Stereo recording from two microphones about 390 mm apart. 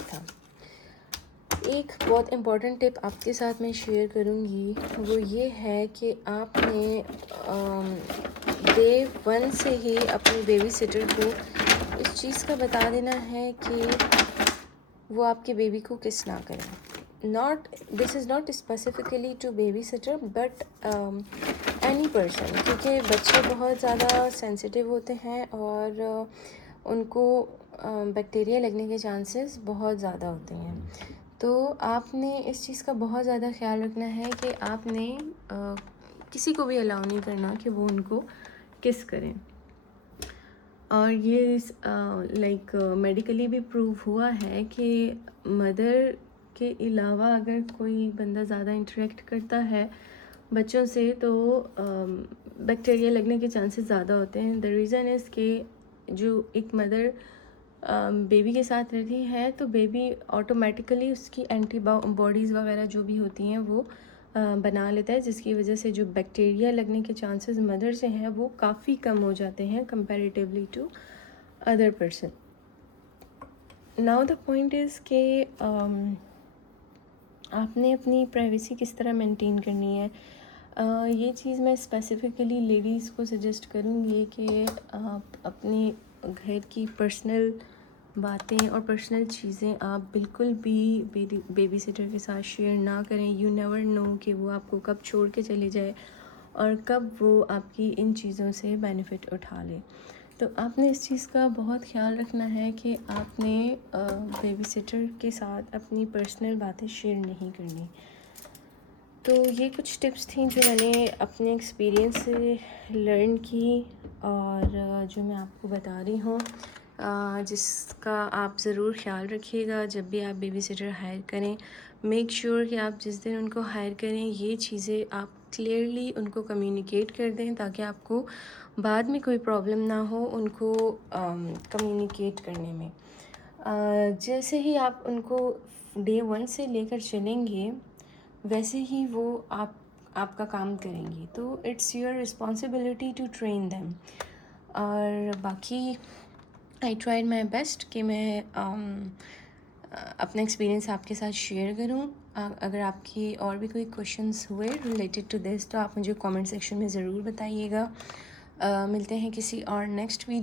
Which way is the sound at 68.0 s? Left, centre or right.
Left.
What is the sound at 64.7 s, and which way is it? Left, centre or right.
A woman's voice, centre.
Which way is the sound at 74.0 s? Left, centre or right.
Centre.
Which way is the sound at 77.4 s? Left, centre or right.
Centre.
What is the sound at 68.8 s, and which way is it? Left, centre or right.
Speech, left.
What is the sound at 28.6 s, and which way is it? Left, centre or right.
Speech, centre.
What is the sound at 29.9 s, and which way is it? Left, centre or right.
Speech, left.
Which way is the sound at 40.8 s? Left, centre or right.
Left.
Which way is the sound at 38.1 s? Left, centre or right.
Left.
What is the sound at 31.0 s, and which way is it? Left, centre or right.
Speech, centre.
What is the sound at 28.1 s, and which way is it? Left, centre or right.
Speech, left.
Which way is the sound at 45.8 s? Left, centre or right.
Left.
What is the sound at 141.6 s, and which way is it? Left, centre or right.
Speech, centre.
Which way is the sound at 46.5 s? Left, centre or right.
Left.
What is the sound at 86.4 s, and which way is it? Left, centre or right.
A woman's voice, centre.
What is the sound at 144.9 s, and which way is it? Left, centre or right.
Speech, centre.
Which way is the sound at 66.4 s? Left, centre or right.
Left.